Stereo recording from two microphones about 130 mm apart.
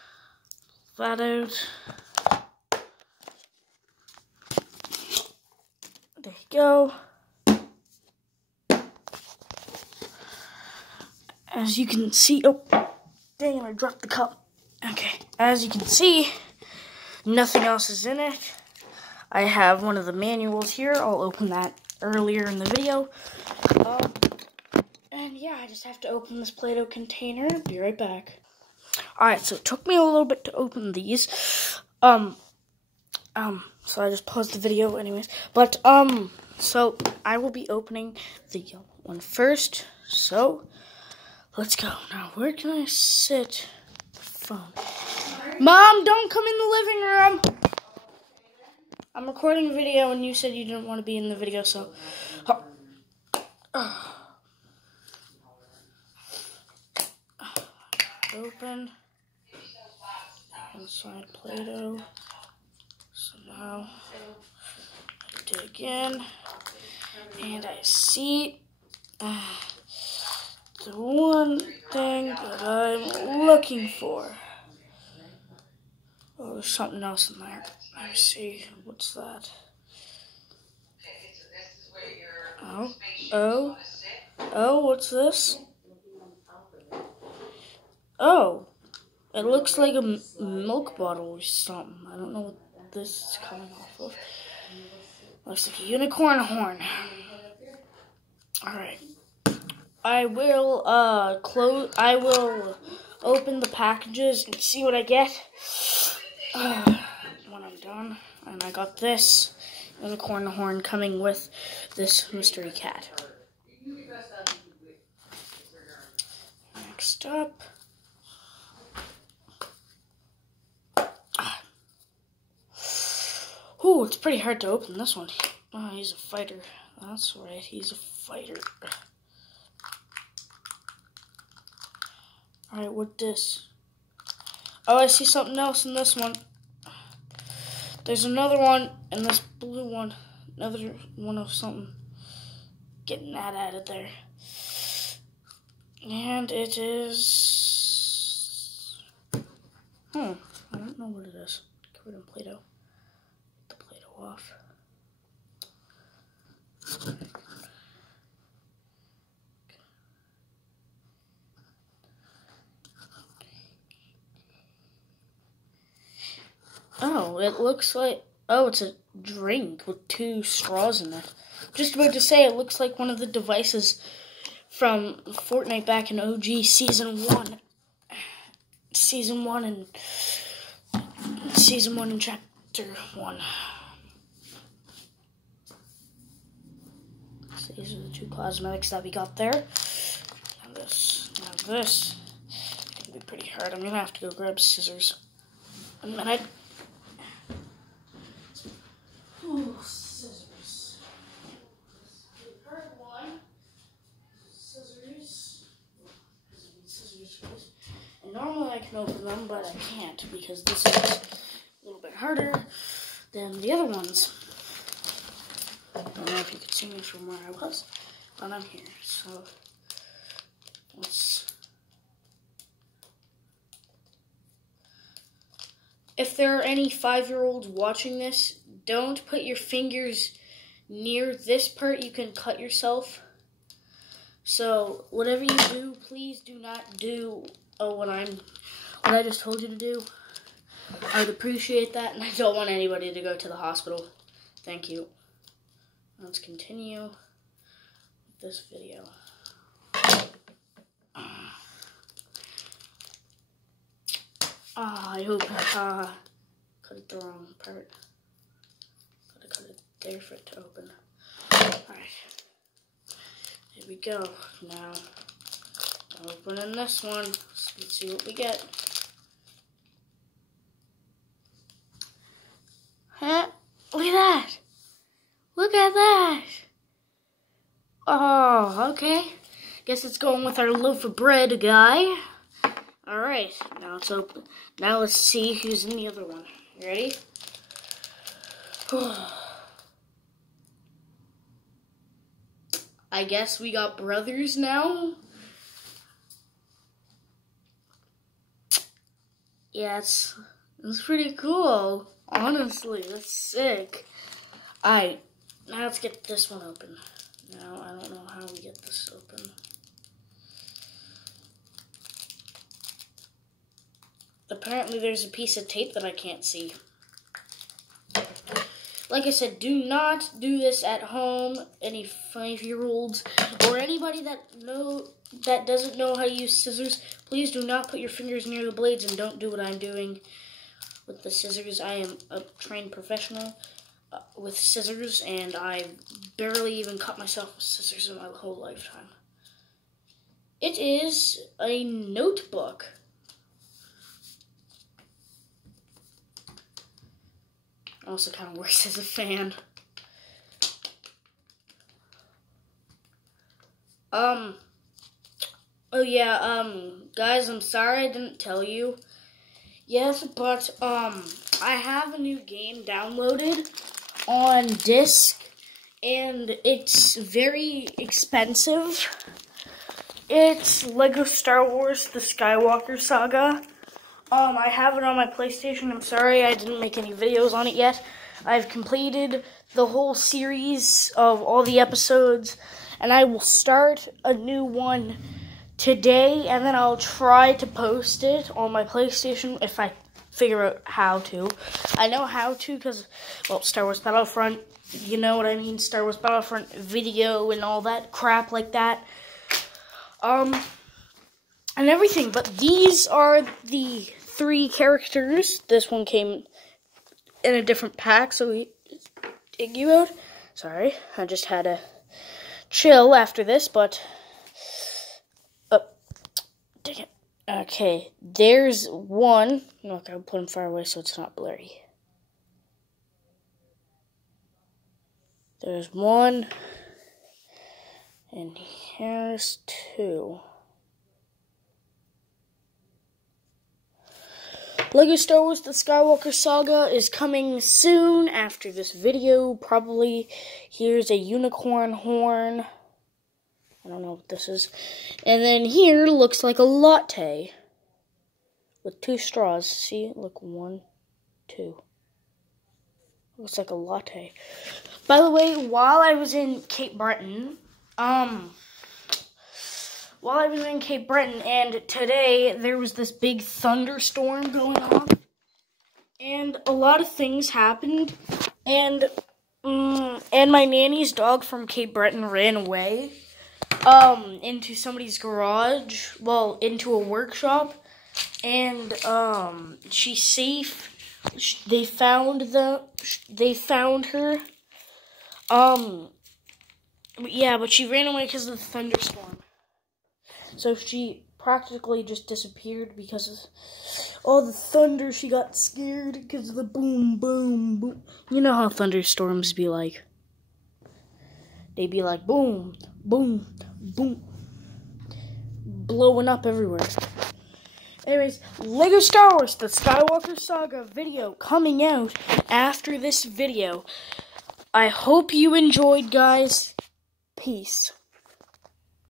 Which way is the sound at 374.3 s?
30° left (ahead or behind).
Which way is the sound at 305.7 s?
10° right (ahead or behind).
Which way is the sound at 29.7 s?
5° right (ahead or behind).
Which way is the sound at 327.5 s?
Centre (ahead or behind).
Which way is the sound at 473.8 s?
10° right (ahead or behind).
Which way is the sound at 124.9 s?
Centre (ahead or behind).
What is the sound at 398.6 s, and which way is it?
Speech, 10° left (ahead or behind).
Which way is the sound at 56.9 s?
20° left (ahead or behind).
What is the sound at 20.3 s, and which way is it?
A woman's voice, 15° right (ahead or behind).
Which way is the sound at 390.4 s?
5° right (ahead or behind).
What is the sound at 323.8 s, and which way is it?
Speech, 15° right (ahead or behind).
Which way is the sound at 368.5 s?
20° right (ahead or behind).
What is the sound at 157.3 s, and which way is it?
Dog, 40° left (ahead or behind).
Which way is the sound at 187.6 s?
65° left (ahead or behind).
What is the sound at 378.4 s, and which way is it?
Speech, 5° left (ahead or behind).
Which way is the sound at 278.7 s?
15° right (ahead or behind).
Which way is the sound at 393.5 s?
10° left (ahead or behind).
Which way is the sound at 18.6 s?
25° left (ahead or behind).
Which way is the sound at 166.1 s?
15° right (ahead or behind).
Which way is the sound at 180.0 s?
55° left (ahead or behind).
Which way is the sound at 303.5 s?
15° right (ahead or behind).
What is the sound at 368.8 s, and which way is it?
Speech, centre (ahead or behind).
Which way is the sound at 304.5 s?
40° right (ahead or behind).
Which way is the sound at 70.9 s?
5° left (ahead or behind).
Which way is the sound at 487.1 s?
15° right (ahead or behind).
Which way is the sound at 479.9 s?
5° left (ahead or behind).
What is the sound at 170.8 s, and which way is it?
Speech, 10° right (ahead or behind).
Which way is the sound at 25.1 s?
60° left (ahead or behind).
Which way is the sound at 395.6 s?
30° left (ahead or behind).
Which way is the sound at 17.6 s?
5° left (ahead or behind).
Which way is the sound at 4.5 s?
60° left (ahead or behind).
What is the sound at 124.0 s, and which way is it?
Speech, 60° left (ahead or behind).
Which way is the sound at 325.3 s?
Centre (ahead or behind).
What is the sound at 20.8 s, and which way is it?
Speech, 5° left (ahead or behind).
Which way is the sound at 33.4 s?
20° right (ahead or behind).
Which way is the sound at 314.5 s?
Centre (ahead or behind).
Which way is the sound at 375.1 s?
Centre (ahead or behind).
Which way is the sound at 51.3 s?
70° left (ahead or behind).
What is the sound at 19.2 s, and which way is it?
A woman's voice, 5° right (ahead or behind).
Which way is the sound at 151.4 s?
5° right (ahead or behind).